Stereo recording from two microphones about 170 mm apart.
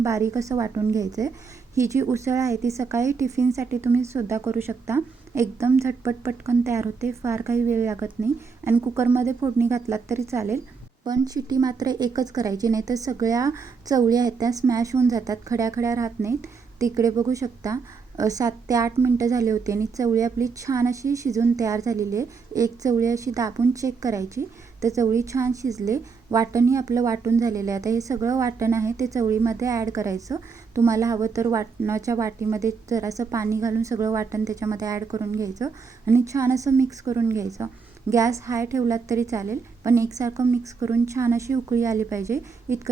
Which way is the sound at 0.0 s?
15° right (ahead or behind).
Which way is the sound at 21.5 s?
20° right (ahead or behind).